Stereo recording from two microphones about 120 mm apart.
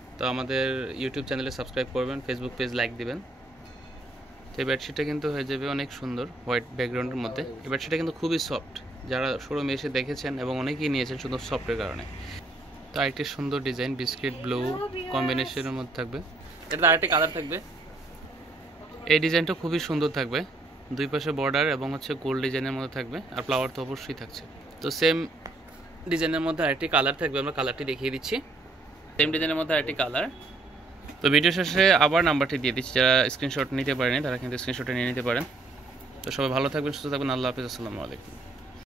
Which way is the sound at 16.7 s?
20° right (ahead or behind).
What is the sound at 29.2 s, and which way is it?
Speech, 10° left (ahead or behind).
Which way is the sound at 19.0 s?
5° left (ahead or behind).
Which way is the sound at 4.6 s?
Centre (ahead or behind).